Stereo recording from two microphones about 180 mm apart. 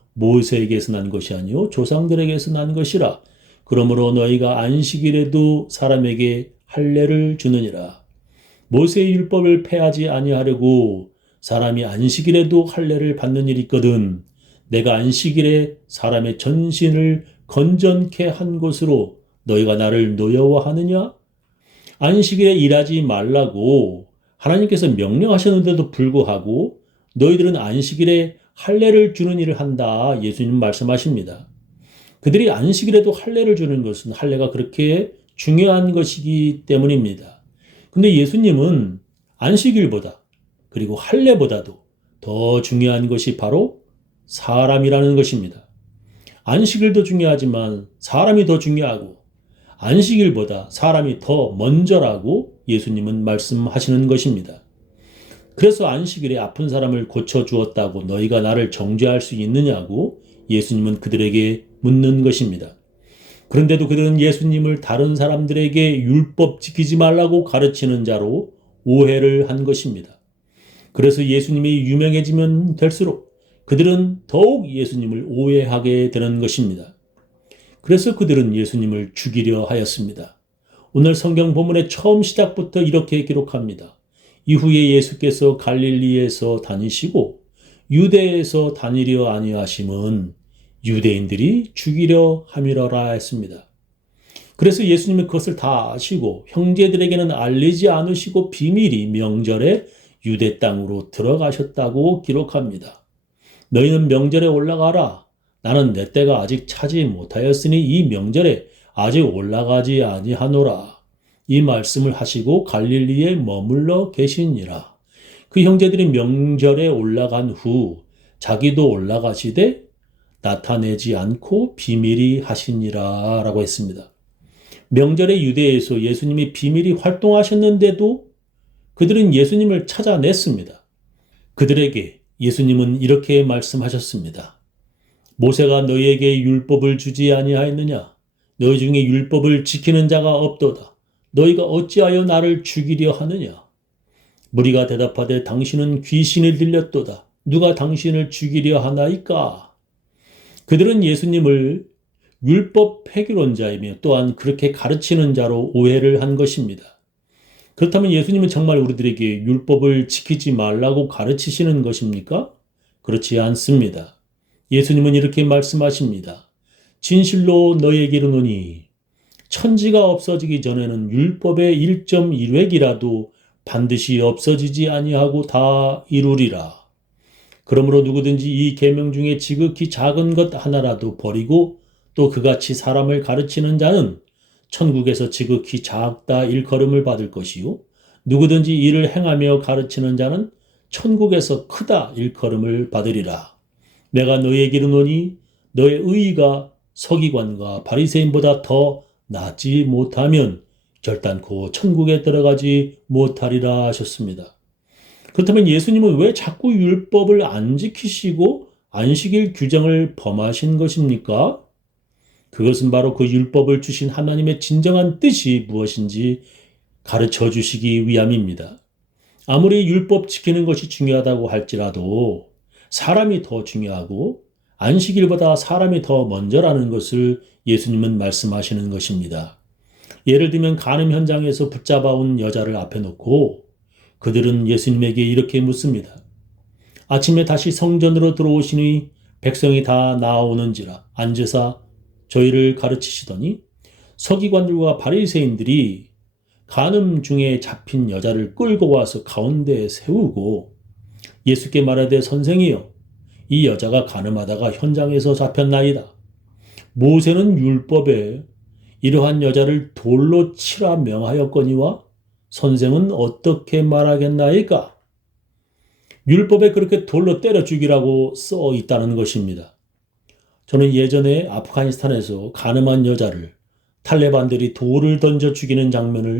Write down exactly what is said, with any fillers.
모세에게서 난 것이 아니요 조상들에게서 난 것이라. 그러므로 너희가 안식일에도 사람에게 할례를 주느니라. 모세의 율법을 폐하지 아니하려고 사람이 안식일에도 할례를 받는 일이 있거든 내가 안식일에 사람의 전신을 건전케 한 것으로 너희가 나를 노여워하느냐? 안식일에 일하지 말라고 하나님께서 명령하셨는데도 불구하고 너희들은 안식일에 할례를 주는 일을 한다. 예수님 말씀하십니다. 그들이 안식일에도 할례를 주는 것은 할례가 그렇게 중요한 것이기 때문입니다. 근데 예수님은 안식일보다 그리고 할례보다도 더 중요한 것이 바로 사람이라는 것입니다. 안식일도 중요하지만 사람이 더 중요하고 안식일보다 사람이 더 먼저라고 예수님은 말씀하시는 것입니다. 그래서 안식일에 아픈 사람을 고쳐주었다고 너희가 나를 정죄할 수 있느냐고 예수님은 그들에게 묻는 것입니다. 그런데도 그들은 예수님을 다른 사람들에게 율법 지키지 말라고 가르치는 자로 오해를 한 것입니다. 그래서 예수님이 유명해지면 될수록 그들은 더욱 예수님을 오해하게 되는 것입니다. 그래서 그들은 예수님을 죽이려 하였습니다. 오늘 성경 본문의 처음 시작부터 이렇게 기록합니다. 이후에 예수께서 갈릴리에서 다니시고 유대에서 다니려 아니하심은 유대인들이 죽이려 함이러라 했습니다. 그래서 예수님은 그것을 다 아시고 형제들에게는 알리지 않으시고 비밀히 명절에 유대 땅으로 들어가셨다고 기록합니다. 너희는 명절에 올라가라. 나는 내 때가 아직 차지 못하였으니 이 명절에 아직 올라가지 아니하노라. 이 말씀을 하시고 갈릴리에 머물러 계시니라. 그 형제들이 명절에 올라간 후 자기도 올라가시되 나타내지 않고 비밀히 하시니라 라고 했습니다. 명절에 유대에서 예수님이 비밀히 활동하셨는데도 그들은 예수님을 찾아냈습니다. 그들에게 예수님은 이렇게 말씀하셨습니다. 모세가 너희에게 율법을 주지 아니하였느냐? 너희 중에 율법을 지키는 자가 없도다. 너희가 어찌하여 나를 죽이려 하느냐? 무리가 대답하되 당신은 귀신이 들렸도다. 누가 당신을 죽이려 하나이까? 그들은 예수님을 율법 폐기론자이며 또한 그렇게 가르치는 자로 오해를 한 것입니다. 그렇다면 예수님은 정말 우리들에게 율법을 지키지 말라고 가르치시는 것입니까? 그렇지 않습니다. 예수님은 이렇게 말씀하십니다. 진실로 너희에게 이르노니 천지가 없어지기 전에는 율법의 일 점 일 획이라도 반드시 없어지지 아니하고 다 이루리라. 그러므로 누구든지 이 계명 중에 지극히 작은 것 하나라도 버리고 또 그같이 사람을 가르치는 자는 천국에서 지극히 작다 일컬음을 받을 것이요 누구든지 이를 행하며 가르치는 자는 천국에서 크다 일컬음을 받으리라. 내가 너희에게 이르노니 너의 의의가 서기관과 바리새인보다 더 낫지 못하면 결단코 천국에 들어가지 못하리라 하셨습니다. 그렇다면 예수님은 왜 자꾸 율법을 안 지키시고 안식일 규정을 범하신 것입니까? 그것은 바로 그 율법을 주신 하나님의 진정한 뜻이 무엇인지 가르쳐 주시기 위함입니다. 아무리 율법 지키는 것이 중요하다고 할지라도 사람이 더 중요하고 안식일보다 사람이 더 먼저라는 것을 예수님은 말씀하시는 것입니다. 예를 들면 간음 현장에서 붙잡아온 여자를 앞에 놓고 그들은 예수님에게 이렇게 묻습니다. 아침에 다시 성전으로 들어오시니 백성이 다 나아오는지라 앉으사 저희를 가르치시더니 서기관들과 바리새인들이 간음 중에 잡힌 여자를 끌고 와서 가운데에 세우고 예수께 말하되 선생이여 이 여자가 간음하다가 현장에서 잡혔나이다. 모세는 율법에 이러한 여자를 돌로 치라 명하였거니와 선생은 어떻게 말하겠나이까? 율법에 그렇게 돌로 때려 죽이라고 써 있다는 것입니다. 저는 예전에 아프가니스탄에서 간음한 여자를 탈레반들이 돌을 던져 죽이는 장면을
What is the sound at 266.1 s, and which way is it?
Speech, 60° right (ahead or behind).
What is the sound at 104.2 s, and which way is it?
Speech, 60° right (ahead or behind).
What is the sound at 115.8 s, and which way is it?
Speech, 60° right (ahead or behind).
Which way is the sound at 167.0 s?
60° right (ahead or behind).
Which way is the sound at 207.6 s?
60° right (ahead or behind).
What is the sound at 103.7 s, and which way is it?
Speech, 40° right (ahead or behind).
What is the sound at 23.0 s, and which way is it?
Speech, 60° right (ahead or behind).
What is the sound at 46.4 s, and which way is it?
Speech, 60° right (ahead or behind).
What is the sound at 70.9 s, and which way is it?
Speech, 60° right (ahead or behind).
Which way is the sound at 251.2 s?
60° right (ahead or behind).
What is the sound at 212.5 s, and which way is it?
Speech, 60° right (ahead or behind).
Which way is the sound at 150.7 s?
60° right (ahead or behind).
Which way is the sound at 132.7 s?
60° right (ahead or behind).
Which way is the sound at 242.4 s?
60° right (ahead or behind).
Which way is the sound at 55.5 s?
60° right (ahead or behind).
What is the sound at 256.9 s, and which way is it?
Speech, 60° right (ahead or behind).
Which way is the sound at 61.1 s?
60° right (ahead or behind).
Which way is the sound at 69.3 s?
60° right (ahead or behind).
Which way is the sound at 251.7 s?
60° right (ahead or behind).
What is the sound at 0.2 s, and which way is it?
Speech, 60° right (ahead or behind).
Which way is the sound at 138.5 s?
60° right (ahead or behind).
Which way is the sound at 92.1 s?
60° right (ahead or behind).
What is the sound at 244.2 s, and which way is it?
Speech, 60° right (ahead or behind).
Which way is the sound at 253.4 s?
60° right (ahead or behind).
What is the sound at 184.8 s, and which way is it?
Speech, 50° right (ahead or behind).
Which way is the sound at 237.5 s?
60° right (ahead or behind).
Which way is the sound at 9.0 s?
55° right (ahead or behind).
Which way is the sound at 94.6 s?
60° right (ahead or behind).